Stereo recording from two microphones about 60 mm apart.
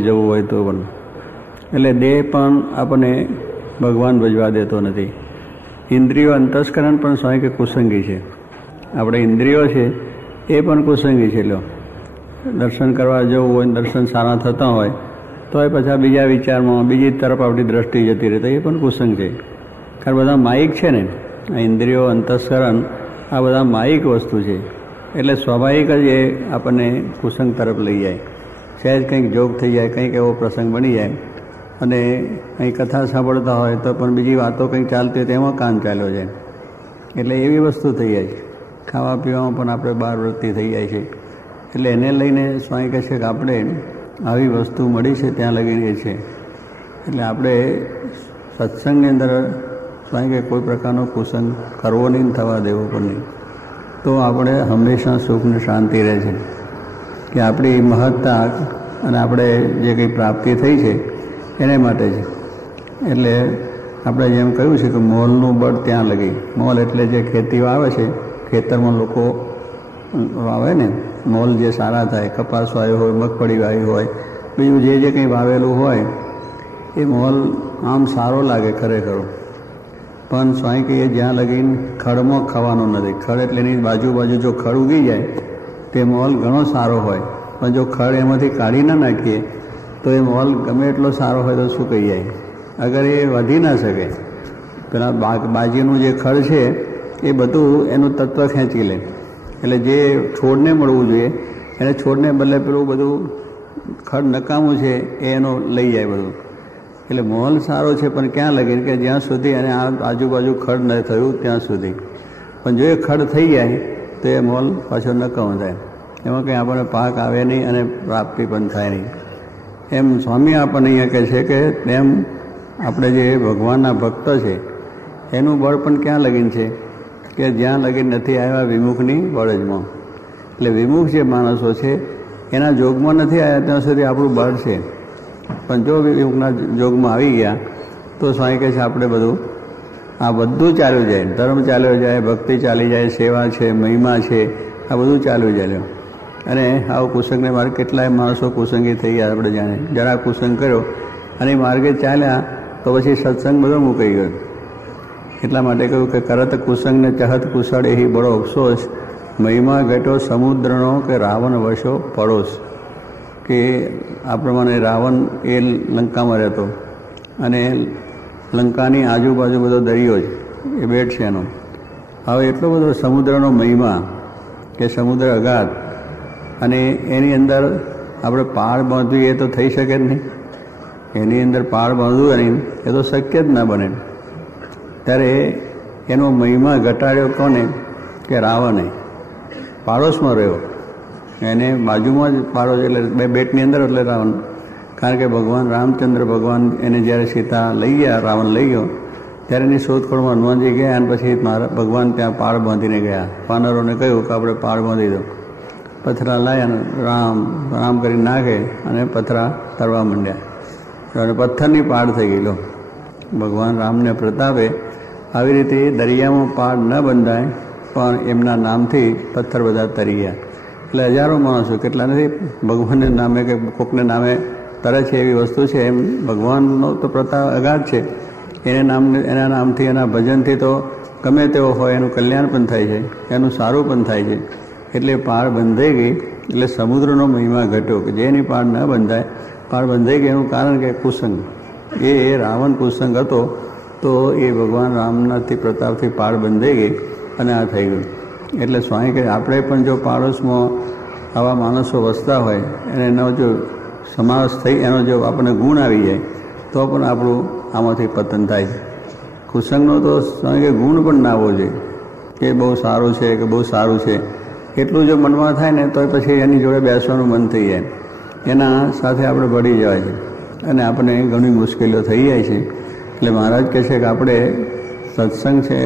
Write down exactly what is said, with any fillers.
જવું હોય તો પણ એટલે દેહ પણ આપણને ભગવાન ભજવા દેતો નથી. ઇન્દ્રિયો અંતસ્કરણ પણ સ્વાય કે કુસંગી છે. આપણે ઇન્દ્રિયો છે એ પણ કુસંગી છે. લો દર્શન કરવા જવું હોય, દર્શન સારા થતા હોય તો એ પછી બીજા વિચારમાં બીજી તરફ આપણી દ્રષ્ટિ જતી રહે તો એ પણ કુસંગ છે. કારણ બધા માયિક છે ને, આ ઇન્દ્રિયો અંતસ્કરણ આ બધા માયિક વસ્તુ છે. એટલે સ્વાભાવિક જ એ આપણને કુસંગ તરફ લઈ જાય. સહેજ કંઈક જોગ થઈ જાય, કંઈક એવો પ્રસંગ બની જાય અને કંઈ કથા સાંભળતા હોય તો પણ બીજી વાતો કંઈક ચાલતી હોય તેમાં કાન ચાલ્યો છે. એટલે એવી વસ્તુ થઈ જાય છે. ખાવા પીવામાં પણ આપણે બહાર વૃત્તિ થઈ જાય છે. એટલે એને લઈને સ્વામી કહે છે કે આપણે આવી વસ્તુ મળી છે ત્યાં લગીને છે. એટલે આપણે સત્સંગની અંદર સ્વામી કે કોઈ પ્રકારનો કુસંગ કરવો નહીં, થવા દેવો પણ નહીં. તો આપણે હંમેશા સુખ ને શાંતિ રહે છે કે આપણી મહત્તા અને આપણે જે કંઈ પ્રાપ્તિ થઈ છે એને માટે છે. એટલે આપણે જેમ કહ્યું છે કે મોલનું બળ ત્યાં લગી. મોલ એટલે જે ખેતીઓ આવે છે, ખેતરમાં લોકો વાવે ને, મોલ જે સારા થાય, કપાસ વાવ્યો હોય, મગફળી વાવી હોય, બીજું જે જે કંઈ વાવેલું હોય એ મોલ આમ સારો લાગે ખરેખર. પણ સ્વાય કે એ જ્યાં લગીને ખડમાં ખાવાનો નથી. ખડ એટલે એની બાજુ બાજુ જો ખડ ઉગી જાય તે મોલ ઘણો સારો હોય, પણ જો ખડ એમાંથી કાઢી ના નાખીએ તો એ મોલ ગમે એટલો સારો હોય તો શું કહી જાય, અગર એ વધી ના શકે. પેલા બાગ બાજીનું જે ખડ છે એ બધું એનું તત્વ ખેંચી લે. એટલે જે છોડને મળવું જોઈએ એને છોડને બદલે પેલું બધું ખડ નકામું છે એ એનો લઈ જાય બધું. એટલે મોલ સારો છે પણ ક્યાં લગીને કે જ્યાં સુધી એને આ આજુબાજુ ખડ ન થયું ત્યાં સુધી. પણ જો એ ખડ થઈ જાય તો એ મોલ પાછો નકામો થાય, એમાં કંઈ આપણને પાક આવે નહીં અને પ્રાપ્તિ પણ થાય નહીં. એમ સ્વામી આપણને અહીંયા કહે છે કે તેમ આપણે જે ભગવાનના ભક્ત છે એનું બળ પણ ક્યાં લગીન છે કે જ્યાં લગીન નથી આવ્યા વિમુખની બળજમાં. એટલે વિમુખ જે માણસો છે એના જોગમાં નથી આવ્યા ત્યાં સુધી આપણું બળ છે. પણ જો વિમુખના જોગમાં આવી ગયા તો સ્વામી કહે છે આપણે બધું આ બધું ચાલ્યું જાય. ધર્મ ચાલ્યો જાય, ભક્તિ ચાલી જાય, સેવા છે, મહિમા છે, આ બધું ચાલ્યું જાય. અને આવું કુસંગને માર્ગે કેટલાય માણસો કુસંગી થઈ ગયા. આપણે જાણે જરા કુસંગ કર્યો અને માર્ગે ચાલ્યા તો પછી સત્સંગ બધો મૂકાઈ ગયો. એટલા માટે કહ્યું કે કરત કુસંગને ચહત કુશળ એ બડો અફસોસ, મહિમા ઘટ્યો સમુદ્રનો કે રાવણ વશો પડોશ. કે આ પ્રમાણે રાવણ એ લંકામાં રહેતો અને લંકાની આજુબાજુ બધો દરિયો જ એ બેટ છે એનો. હવે એટલો બધો સમુદ્રનો મહિમા કે સમુદ્ર અગાધ અને એની અંદર આપણે પહાડ બાંધવી એ તો થઈ શકે જ નહીં. એની અંદર પહાડ બાંધવું નહીં એ તો શક્ય જ ના બને. ત્યારે એનો મહિમા ઘટાડ્યો કોને કે રાવણે. પાડોશમાં રહ્યો, એને બાજુમાં જ પાડોશ એટલે બે બેટની અંદર એટલે રાવણ. કારણ કે ભગવાન રામચંદ્ર ભગવાન એને જ્યારે સીતા લઈ ગયા, રાવણ લઈ ગયો ત્યારે એની શોધખોળમાં હનુમાનજી ગયા અને પછી મારા ભગવાન ત્યાં પાળ બાંધીને ગયા. વાનરોને કહ્યું કે આપણે પાળ બાંધી દો. પથરા લાવ્યા, રામ રામ કરી નાખે અને પથરા તરવા માંડ્યા અને પથ્થરની પાળ થઈ ગઈ. લો ભગવાન રામને પ્રતાપે આવી રીતે દરિયામાં પાળ ન બંધાય પણ એમના નામથી પથ્થર બધા તરી ગયા. એટલે હજારો માણસો કેટલા નથી ભગવાનને નામે કે કોકને નામે તરે છે એવી વસ્તુ છે. એમ ભગવાનનો તો પ્રતાપ અગાધ છે. એને નામ એના નામથી એના ભજનથી તો ગમે તેવો હોય એનું કલ્યાણ પણ થાય છે, એનું સારું પણ થાય છે. એટલે પાળ બંધાઈ ગઈ એટલે સમુદ્રનો મહિમા ઘટ્યો કે જેની પાળ ન બંધાય પાળ બંધાઈ ગઈ. એનું કારણ કે કુસંગ, એ રાવણ કુસંગ હતો તો એ ભગવાન રામનાથી પ્રતાપથી પાળ બંધાઈ ગઈ અને આ થઈ ગયું. એટલે સ્વામી કે આપણે પણ જો પાડોશમાં આવા માણસો વસતા હોય અને એનો જો સમાવેશ થઈ એનો જો આપણને ગુણ આવી જાય તો પણ આપણું આમાંથી પતન થાય છે. કુસંગનો તો સ્વામી કે ગુણ પણ ના આવવો જોઈએ કે બહુ સારું છે કે બહુ સારું છે. એટલું જો મનમાં થાય ને તો પછી એની જોડે બેસવાનું મન થઈ જાય, એના સાથે આપણે ભળી જવાય છે અને આપણને ઘણી મુશ્કેલીઓ થઈ જાય છે. એટલે મહારાજ કહે છે કે આપણે સત્સંગ છે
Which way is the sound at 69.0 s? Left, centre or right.
Left.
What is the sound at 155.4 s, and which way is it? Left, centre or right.
A man's voice, left.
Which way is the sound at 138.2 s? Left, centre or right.
Left.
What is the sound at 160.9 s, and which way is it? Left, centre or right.
A man's voice, left.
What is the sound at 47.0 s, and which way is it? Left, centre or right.
A man's voice, left.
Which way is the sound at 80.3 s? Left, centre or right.
Left.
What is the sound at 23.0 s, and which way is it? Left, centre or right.
A man's voice, left.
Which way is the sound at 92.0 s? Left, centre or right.
Left.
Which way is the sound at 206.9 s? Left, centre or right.
Left.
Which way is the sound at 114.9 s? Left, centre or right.
Left.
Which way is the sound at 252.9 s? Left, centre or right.
Left.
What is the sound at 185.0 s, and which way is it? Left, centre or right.
A man's voice, left.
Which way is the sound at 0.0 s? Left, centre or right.
Left.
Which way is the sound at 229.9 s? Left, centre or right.
Left.